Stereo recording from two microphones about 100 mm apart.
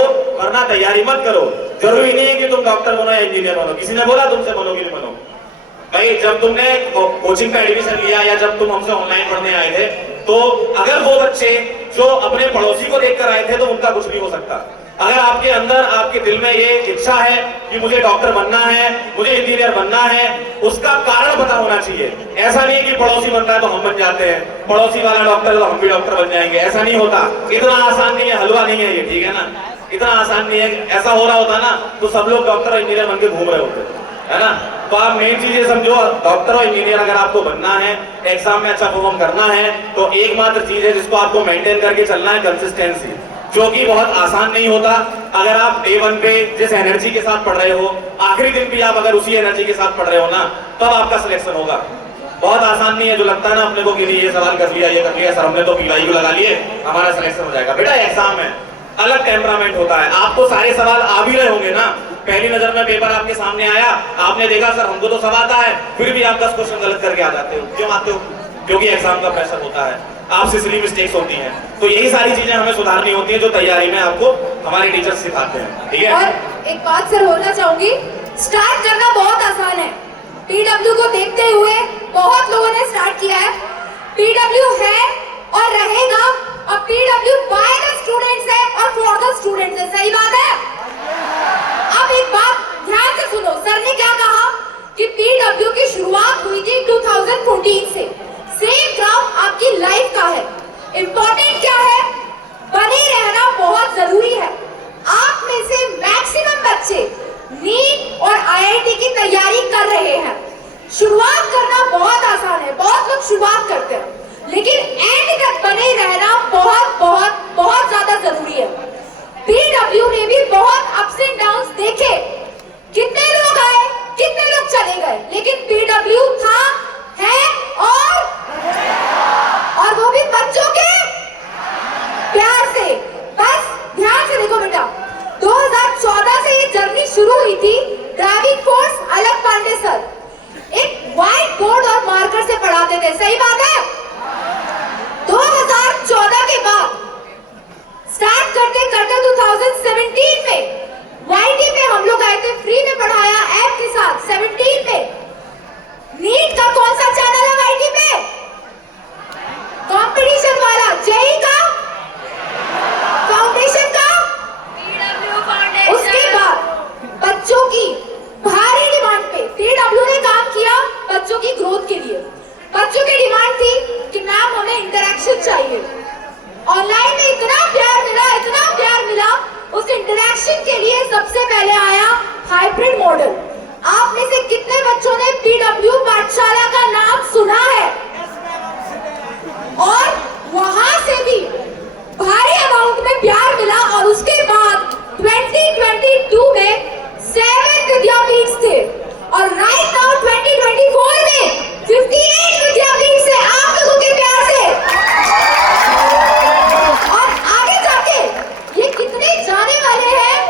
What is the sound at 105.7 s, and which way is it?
A child's voice, 55° left (ahead or behind).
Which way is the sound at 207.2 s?
50° left (ahead or behind).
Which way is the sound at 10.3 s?
50° left (ahead or behind).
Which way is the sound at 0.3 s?
35° left (ahead or behind).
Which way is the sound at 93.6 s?
50° left (ahead or behind).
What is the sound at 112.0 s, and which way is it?
A child's voice, 50° left (ahead or behind).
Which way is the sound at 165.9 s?
50° left (ahead or behind).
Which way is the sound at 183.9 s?
50° left (ahead or behind).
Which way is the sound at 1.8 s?
35° left (ahead or behind).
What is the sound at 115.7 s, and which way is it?
A child's voice, 55° left (ahead or behind).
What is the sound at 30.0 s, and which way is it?
A man's voice, 55° left (ahead or behind).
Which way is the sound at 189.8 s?
55° left (ahead or behind).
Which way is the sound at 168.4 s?
45° left (ahead or behind).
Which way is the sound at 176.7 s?
55° left (ahead or behind).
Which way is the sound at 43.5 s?
50° left (ahead or behind).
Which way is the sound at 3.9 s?
40° left (ahead or behind).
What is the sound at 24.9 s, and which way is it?
A man's voice, 55° left (ahead or behind).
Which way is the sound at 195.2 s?
55° left (ahead or behind).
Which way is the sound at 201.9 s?
65° left (ahead or behind).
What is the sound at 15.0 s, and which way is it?
A man's voice, 50° left (ahead or behind).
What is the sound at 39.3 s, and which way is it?
A man's voice, 50° left (ahead or behind).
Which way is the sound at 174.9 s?
50° left (ahead or behind).